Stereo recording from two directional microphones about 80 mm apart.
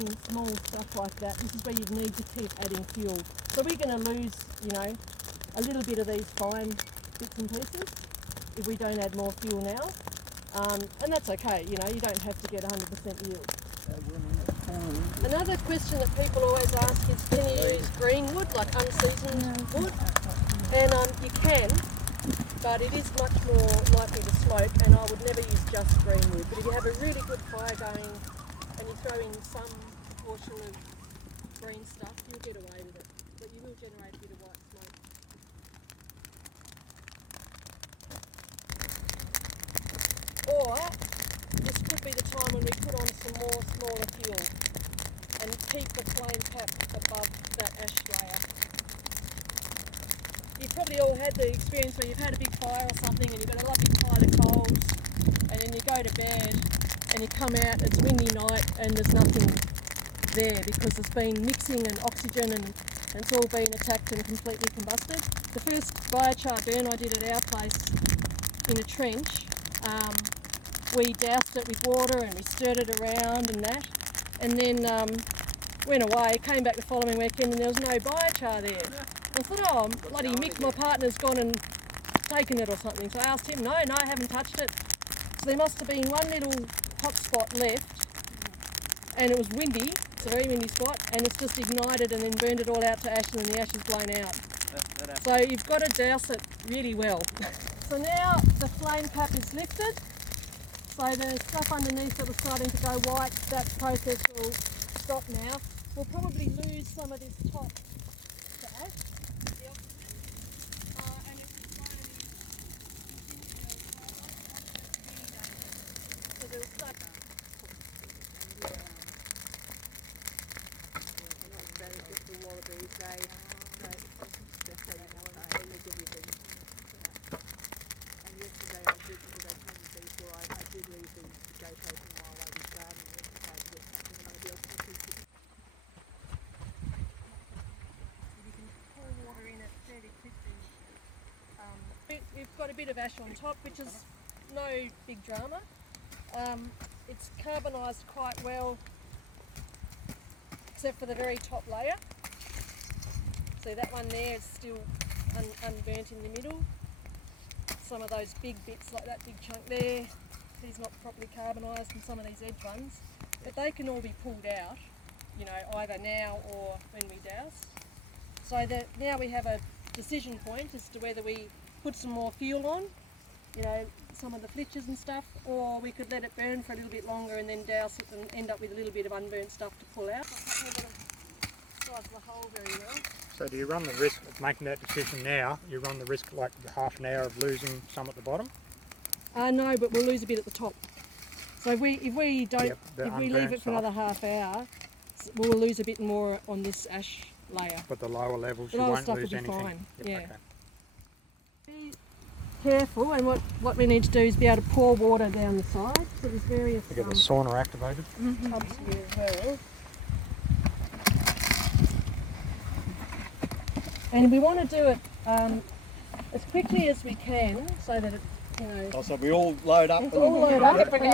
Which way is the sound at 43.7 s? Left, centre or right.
Left.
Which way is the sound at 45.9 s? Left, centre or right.
Left.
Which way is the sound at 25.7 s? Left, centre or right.
Left.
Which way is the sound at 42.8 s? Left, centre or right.
Left.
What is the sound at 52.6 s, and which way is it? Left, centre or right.
Speech, left.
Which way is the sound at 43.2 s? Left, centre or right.
Left.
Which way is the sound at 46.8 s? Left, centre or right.
Left.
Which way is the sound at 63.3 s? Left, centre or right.
Left.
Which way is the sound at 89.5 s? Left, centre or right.
Right.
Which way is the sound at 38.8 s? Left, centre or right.
Left.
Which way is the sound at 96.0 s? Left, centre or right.
Left.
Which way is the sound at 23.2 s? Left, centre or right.
Left.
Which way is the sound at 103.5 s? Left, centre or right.
Left.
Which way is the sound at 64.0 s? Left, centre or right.
Left.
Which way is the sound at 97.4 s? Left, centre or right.
Left.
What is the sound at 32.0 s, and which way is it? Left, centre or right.
Speech, left.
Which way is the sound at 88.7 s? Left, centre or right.
Right.